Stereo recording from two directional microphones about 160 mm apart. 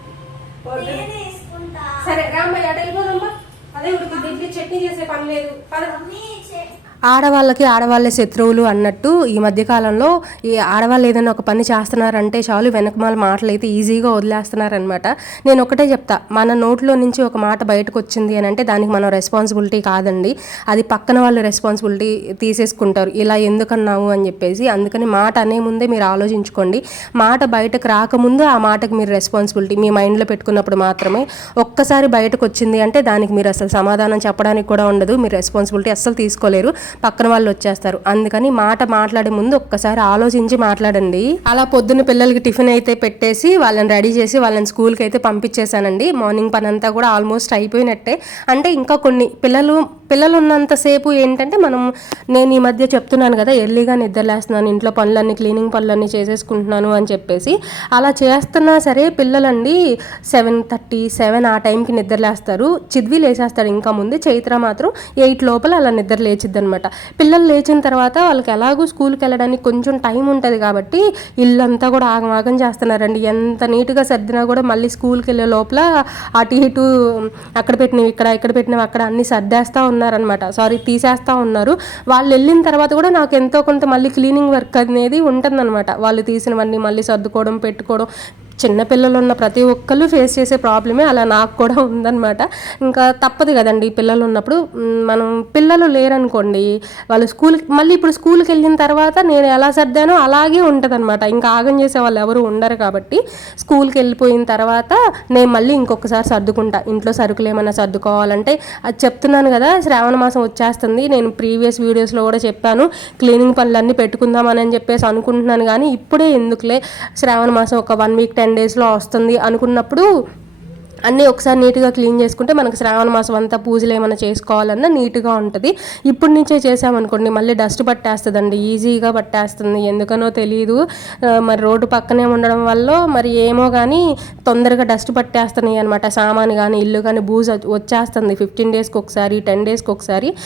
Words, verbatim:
సరే రామ్మయ్య అటు వెళ్ళిపోదమ్మా. అదే ఉడికి చట్నీ చేసే పని లేదు. ఆడవాళ్ళకి ఆడవాళ్ళే శత్రువులు అన్నట్టు ఈ మధ్యకాలంలో ఈ ఆడవాళ్ళు ఏదైనా ఒక పని చేస్తున్నారంటే చాలు వెనకమాల మాటలు అయితే ఈజీగా వదిలేస్తున్నారనమాట. నేను ఒకటే చెప్తా, మన నోట్లో నుంచి ఒక మాట బయటకు వచ్చింది అని అంటే దానికి మనం రెస్పాన్సిబిలిటీ కాదండి, అది పక్కన వాళ్ళు రెస్పాన్సిబిలిటీ తీసేసుకుంటారు ఇలా ఎందుకన్నావు అని చెప్పేసి. అందుకని మాట అనే ముందే మీరు ఆలోచించుకోండి. మాట బయటకు రాకముందు ఆ మాటకు మీరు రెస్పాన్సిబిలిటీ మీ మైండ్లో పెట్టుకున్నప్పుడు మాత్రమే. ఒక్కసారి బయటకు వచ్చింది అంటే దానికి మీరు అసలు సమాధానం చెప్పడానికి కూడా ఉండదు, మీరు రెస్పాన్సిబిలిటీ అస్సలు తీసుకోలేరు, పక్కన వాళ్ళు వచ్చేస్తారు. అందుకని మాట మాట్లాడే ముందు ఒక్కసారి ఆలోచించి మాట్లాడండి. అలా పొద్దున్న పిల్లలకి టిఫిన్ అయితే పెట్టేసి వాళ్ళని రెడీ చేసి వాళ్ళని స్కూల్కి అయితే పంపించేశానండి. మార్నింగ్ పని అంతా కూడా ఆల్మోస్ట్ అయిపోయినట్టే. అంటే ఇంకా కొన్ని పిల్లలు పిల్లలు ఉన్నంతసేపు ఏంటంటే మనం నేను ఈ మధ్య చెప్తున్నాను కదా ఎర్లీగా నిద్రలేస్తున్నాను, ఇంట్లో పనులన్నీ క్లీనింగ్ పనులన్నీ చేసేసుకుంటున్నాను అని చెప్పేసి. అలా చేస్తున్నా సరే పిల్లలండి సెవెన్ థర్టీ సెవెన్ ఆ టైంకి నిద్రలేస్తారు. చిద్వి లేసేస్తాడు ఇంకా ముందు, చైత్ర మాత్రం ఎయిట్ లోపల అలా నిద్ర లేచిద్ది అనమాట. పిల్లలు లేచిన తర్వాత వాళ్ళకి ఎలాగో స్కూల్కి వెళ్ళడానికి కొంచెం టైం ఉంటుంది కాబట్టి ఇల్లంతా కూడా ఆగమాగం చేస్తున్నారండి. ఎంత నీట్గా సర్దినా కూడా మళ్ళీ స్కూల్కి వెళ్ళే లోపల అటు ఇటు అక్కడ పెట్టినవి ఇక్కడ ఇక్కడ పెట్టినవి అక్కడ అన్ని సర్దేస్తూ ఉన్నారనమాట. సారీ తీసేస్తూ ఉన్నారు. వాళ్ళు వెళ్ళిన తర్వాత కూడా నాకు ఎంతో కొంత మళ్ళీ క్లీనింగ్ వర్క్ అనేది ఉంటుందన్నమాట. వాళ్ళు తీసినవన్నీ మళ్ళీ సర్దుకోవడం పెట్టుకోవడం చిన్నపిల్లలు ఉన్న ప్రతి ఒక్కళ్ళు ఫేస్ చేసే ప్రాబ్లమే, అలా నాకు కూడా ఉందన్నమాట. ఇంకా తప్పదు కదండి పిల్లలు ఉన్నప్పుడు. మనం పిల్లలు లేరనుకోండి వాళ్ళు స్కూల్ మళ్ళీ ఇప్పుడు స్కూల్కి వెళ్ళిన తర్వాత నేను ఎలా సర్దానో అలాగే ఉంటుంది అనమాట. ఇంకా ఆగం చేసే వాళ్ళు ఎవరు ఉండరు కాబట్టి స్కూల్కి వెళ్ళిపోయిన తర్వాత నేను మళ్ళీ ఇంకొకసారి సర్దుకుంటా. ఇంట్లో సరుకులు ఏమైనా సర్దుకోవాలంటే అది చెప్తున్నాను కదా, శ్రావణ మాసం వచ్చేస్తుంది. నేను ప్రీవియస్ వీడియోస్లో కూడా చెప్పాను క్లీనింగ్ పనులన్నీ పెట్టుకుందామని చెప్పేసి అనుకుంటున్నాను. కానీ ఇప్పుడే ఎందుకులే, శ్రావణ మాసం ఒక వన్ వీక్ టెన్ డేస్లో వస్తుంది అనుకున్నప్పుడు అన్నీ ఒకసారి నీట్గా క్లీన్ చేసుకుంటే మనకు శ్రావణ మాసం అంతా పూజలు ఏమైనా చేసుకోవాలన్నా నీట్గా ఉంటుంది. ఇప్పటి నుంచే చేసామనుకోండి మళ్ళీ డస్ట్ పట్టేస్తుందండి, ఈజీగా పట్టేస్తుంది. ఎందుకనో తెలియదు, మరి రోడ్డు పక్కనే ఉండడం వల్ల మరి ఏమో కానీ తొందరగా డస్ట్ పట్టేస్తున్నాయి అనమాట. సామాను కానీ ఇల్లు కానీ బూజు వచ్చేస్తుంది ఫిఫ్టీన్ డేస్కి ఒకసారి టెన్ డేస్కి ఒకసారి.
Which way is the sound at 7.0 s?
20° right (ahead or behind).